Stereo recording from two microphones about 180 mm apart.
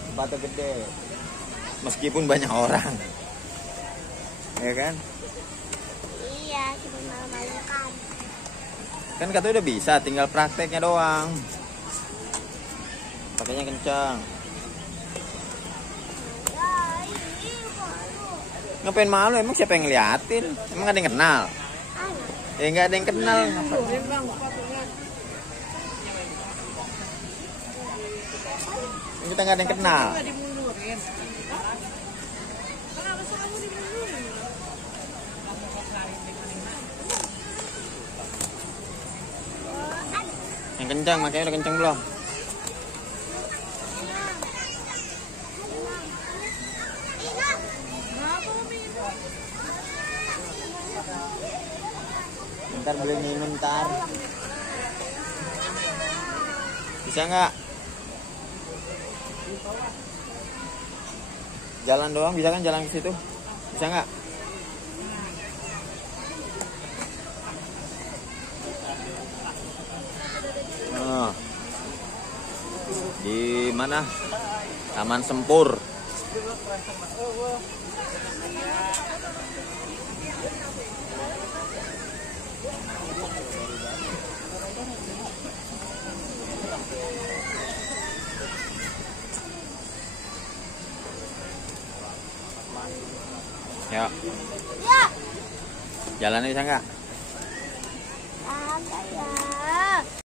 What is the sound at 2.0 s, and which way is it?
Speech, 5° right (ahead or behind).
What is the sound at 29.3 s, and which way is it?
Speech, 20° right (ahead or behind).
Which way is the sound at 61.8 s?
15° right (ahead or behind).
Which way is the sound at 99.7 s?
5° right (ahead or behind).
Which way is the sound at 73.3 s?
Centre (ahead or behind).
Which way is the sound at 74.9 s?
Centre (ahead or behind).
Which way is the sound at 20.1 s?
5° right (ahead or behind).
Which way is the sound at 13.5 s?
5° right (ahead or behind).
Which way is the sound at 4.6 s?
15° right (ahead or behind).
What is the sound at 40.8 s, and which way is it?
Speech, centre (ahead or behind).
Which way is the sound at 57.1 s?
5° right (ahead or behind).